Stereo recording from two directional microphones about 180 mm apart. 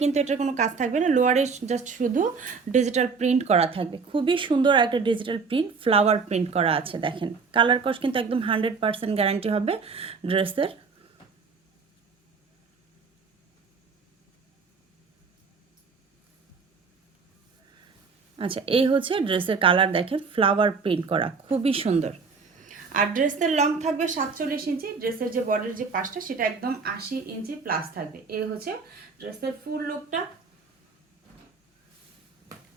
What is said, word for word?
কিন্তু এটার কোনো কাজ থাকবে না, লোয়ারে জাস্ট শুধু ডিজিটাল প্রিন্ট করা থাকবে। খুবই সুন্দর একটা ডিজিটাল প্রিন্ট, ফ্লাওয়ার প্রিন্ট করা আছে। দেখেন কালার কস কিন্তু একদম হান্ড্রেড পারসেন্ট গ্যারান্টি হবে ড্রেসের। আচ্ছা এই হচ্ছে ড্রেসের কালার, দেখেন ফ্লাওয়ার প্রিন্ট করা, খুবই সুন্দর। আর ড্রেসের লং থাকবে সাতচল্লিশ ইঞ্চি, ড্রেসের যে বডির যে পাশটা সেটা একদম আশি ইঞ্চি প্লাস থাকবে। এই হচ্ছে ড্রেসের ফুল লুকটা।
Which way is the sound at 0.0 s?
40° right (ahead or behind).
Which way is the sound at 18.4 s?
30° right (ahead or behind).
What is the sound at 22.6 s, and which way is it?
A woman's voice, 45° right (ahead or behind).